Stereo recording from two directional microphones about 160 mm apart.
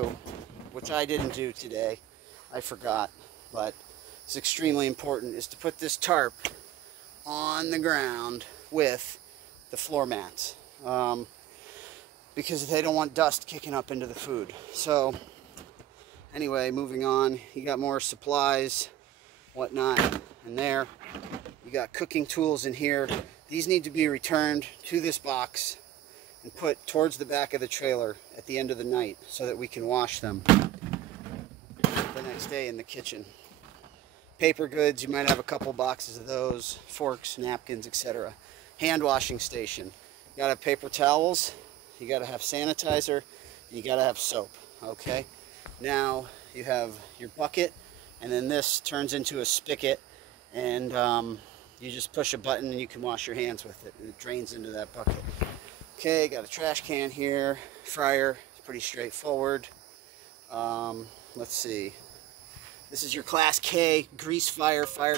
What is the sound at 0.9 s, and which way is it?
Speech, 15° right (ahead or behind).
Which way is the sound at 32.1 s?
15° left (ahead or behind).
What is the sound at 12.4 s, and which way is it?
Speech, 15° right (ahead or behind).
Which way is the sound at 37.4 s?
25° right (ahead or behind).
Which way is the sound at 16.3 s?
5° left (ahead or behind).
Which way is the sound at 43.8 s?
20° right (ahead or behind).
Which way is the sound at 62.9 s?
25° right (ahead or behind).